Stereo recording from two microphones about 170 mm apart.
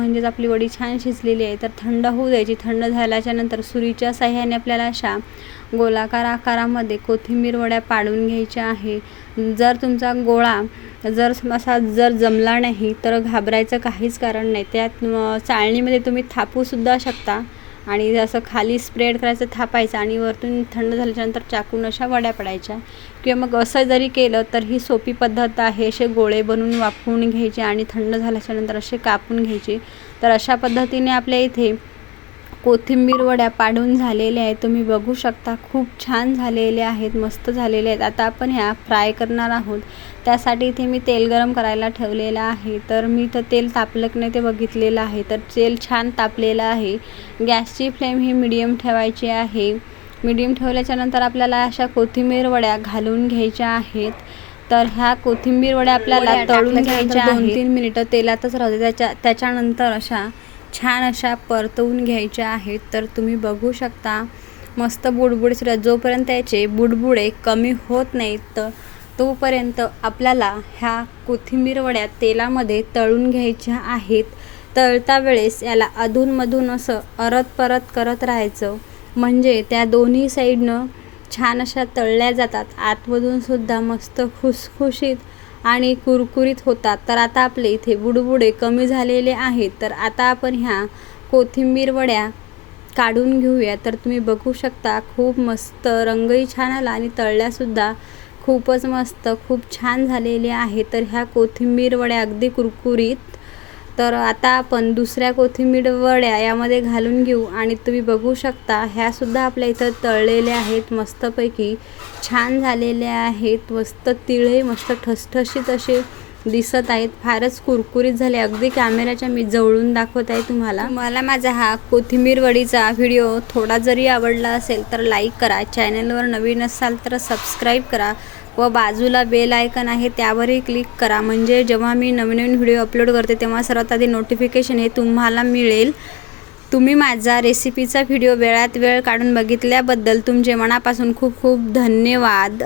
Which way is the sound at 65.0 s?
5° left (ahead or behind).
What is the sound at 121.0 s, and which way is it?
A woman's voice, 15° left (ahead or behind).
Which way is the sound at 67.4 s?
Centre (ahead or behind).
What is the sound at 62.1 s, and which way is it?
Speech, 40° right (ahead or behind).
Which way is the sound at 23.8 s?
Centre (ahead or behind).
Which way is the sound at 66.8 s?
10° left (ahead or behind).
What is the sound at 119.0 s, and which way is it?
A woman's voice, centre (ahead or behind).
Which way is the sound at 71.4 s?
Centre (ahead or behind).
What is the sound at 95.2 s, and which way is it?
Speech, centre (ahead or behind).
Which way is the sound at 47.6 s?
5° left (ahead or behind).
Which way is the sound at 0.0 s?
Centre (ahead or behind).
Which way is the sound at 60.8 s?
5° left (ahead or behind).